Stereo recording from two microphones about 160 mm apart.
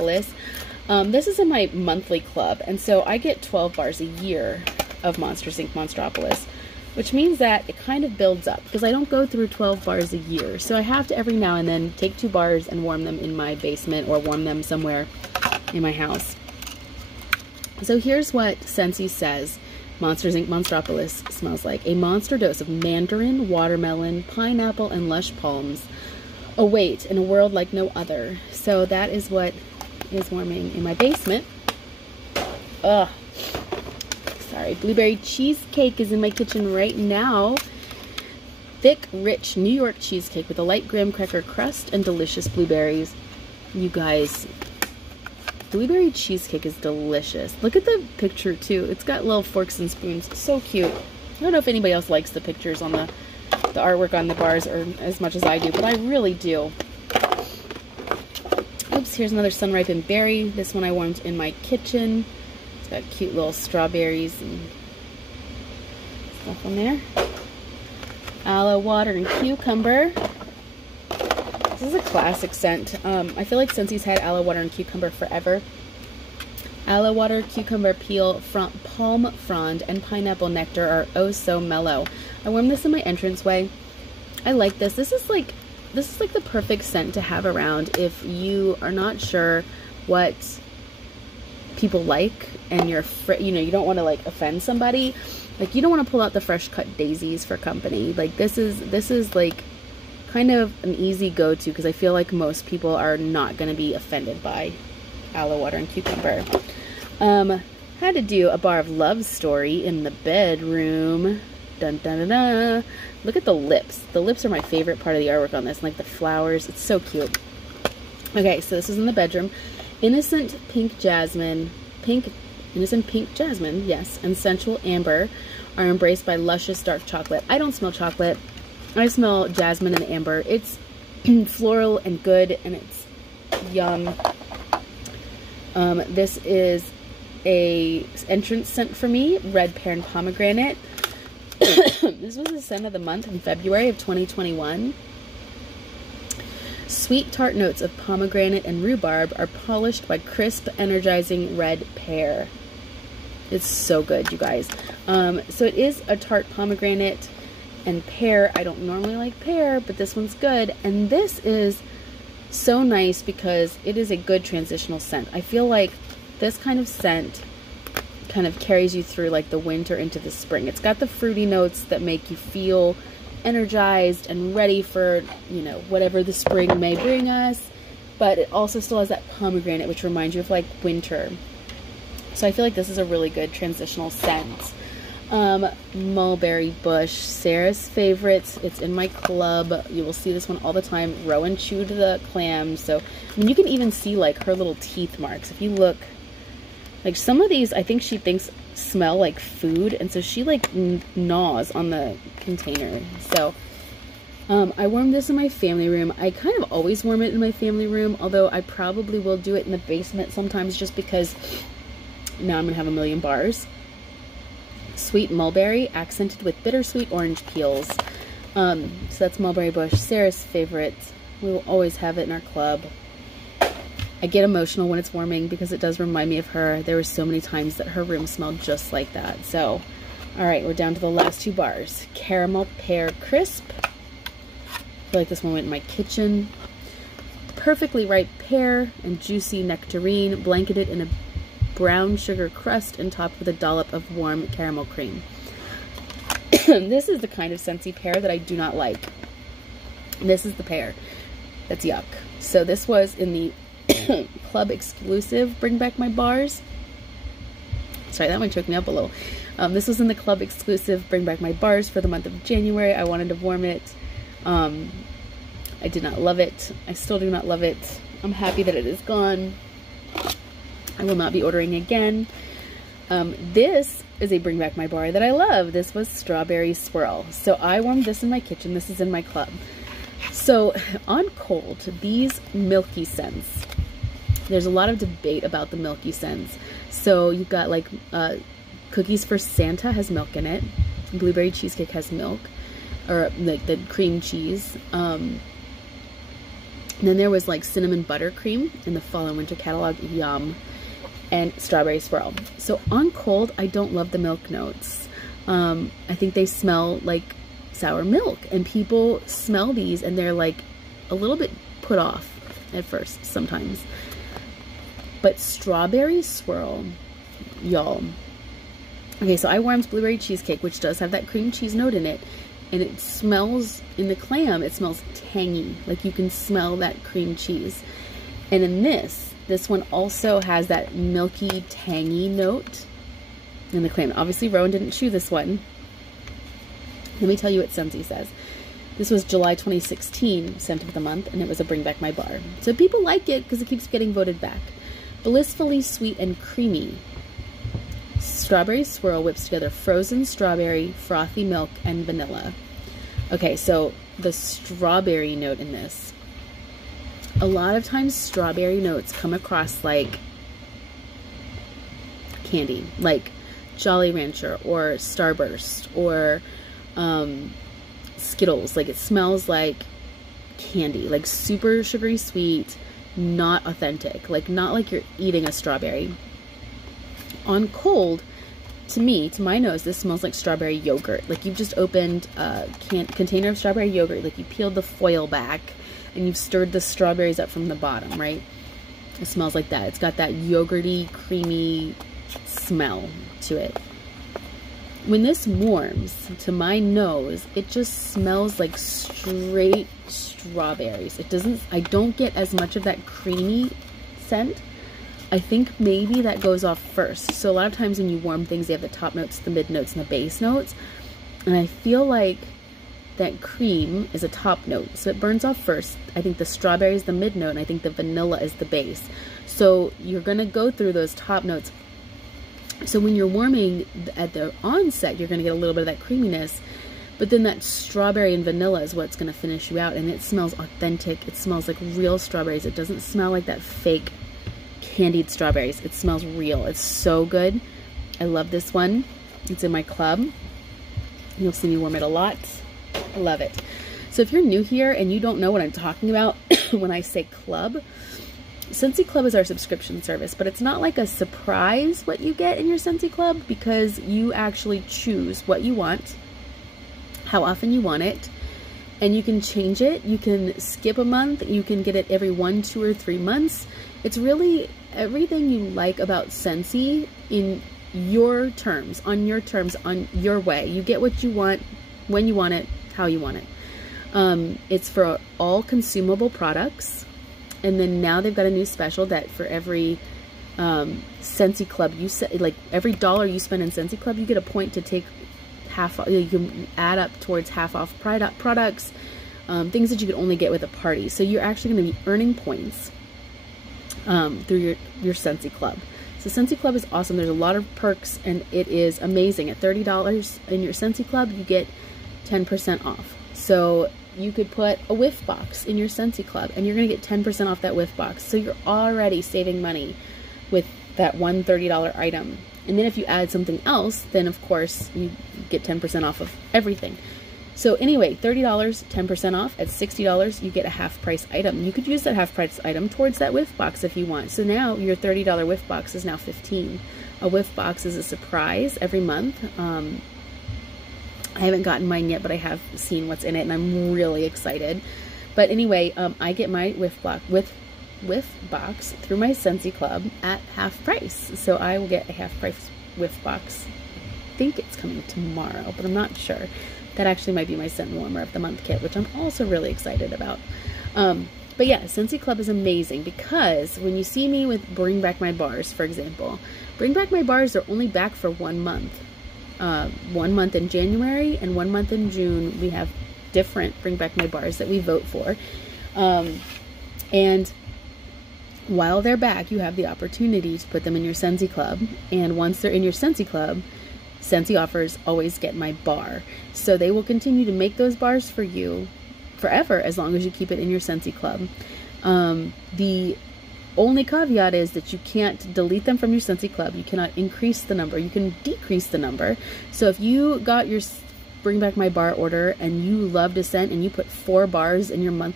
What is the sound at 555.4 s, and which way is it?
Speech, 15° left (ahead or behind).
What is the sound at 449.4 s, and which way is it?
Speech, 20° left (ahead or behind).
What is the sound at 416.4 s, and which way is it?
Speech, 20° left (ahead or behind).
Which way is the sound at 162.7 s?
70° right (ahead or behind).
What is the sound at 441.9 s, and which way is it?
Speech, 65° right (ahead or behind).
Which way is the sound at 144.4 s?
15° left (ahead or behind).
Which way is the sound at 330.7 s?
20° left (ahead or behind).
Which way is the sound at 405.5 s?
15° right (ahead or behind).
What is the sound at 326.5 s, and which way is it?
Speech, 20° left (ahead or behind).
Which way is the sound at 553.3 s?
20° left (ahead or behind).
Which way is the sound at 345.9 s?
20° left (ahead or behind).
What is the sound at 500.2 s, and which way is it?
A woman's voice, 20° left (ahead or behind).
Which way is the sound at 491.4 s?
20° left (ahead or behind).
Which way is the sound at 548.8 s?
15° left (ahead or behind).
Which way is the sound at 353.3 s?
20° left (ahead or behind).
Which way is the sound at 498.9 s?
15° left (ahead or behind).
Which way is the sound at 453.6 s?
15° left (ahead or behind).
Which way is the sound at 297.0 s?
20° left (ahead or behind).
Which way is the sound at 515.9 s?
70° right (ahead or behind).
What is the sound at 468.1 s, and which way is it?
Speech, 20° left (ahead or behind).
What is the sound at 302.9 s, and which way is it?
Speech, 20° left (ahead or behind).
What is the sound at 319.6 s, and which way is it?
Speech, 20° left (ahead or behind).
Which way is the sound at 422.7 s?
25° left (ahead or behind).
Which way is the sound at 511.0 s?
60° right (ahead or behind).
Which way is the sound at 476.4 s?
20° left (ahead or behind).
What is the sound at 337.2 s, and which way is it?
Speech, 20° left (ahead or behind).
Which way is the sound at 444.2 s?
20° left (ahead or behind).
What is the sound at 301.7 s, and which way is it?
Speech, 60° right (ahead or behind).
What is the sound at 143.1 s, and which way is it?
Speech, 65° right (ahead or behind).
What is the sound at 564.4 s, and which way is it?
Speech, 20° left (ahead or behind).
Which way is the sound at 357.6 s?
20° left (ahead or behind).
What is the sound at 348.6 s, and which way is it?
Speech, 20° left (ahead or behind).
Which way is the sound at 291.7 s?
20° left (ahead or behind).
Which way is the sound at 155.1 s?
60° right (ahead or behind).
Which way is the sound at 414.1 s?
20° left (ahead or behind).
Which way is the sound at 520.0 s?
70° right (ahead or behind).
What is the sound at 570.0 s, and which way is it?
Speech, 20° left (ahead or behind).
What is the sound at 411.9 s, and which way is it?
Speech, 20° left (ahead or behind).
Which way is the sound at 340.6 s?
55° right (ahead or behind).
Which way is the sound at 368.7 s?
25° left (ahead or behind).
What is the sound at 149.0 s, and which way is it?
A woman's voice, 60° right (ahead or behind).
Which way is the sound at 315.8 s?
25° left (ahead or behind).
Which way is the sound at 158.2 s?
50° right (ahead or behind).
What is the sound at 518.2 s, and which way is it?
Speech, 65° right (ahead or behind).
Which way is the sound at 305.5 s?
20° left (ahead or behind).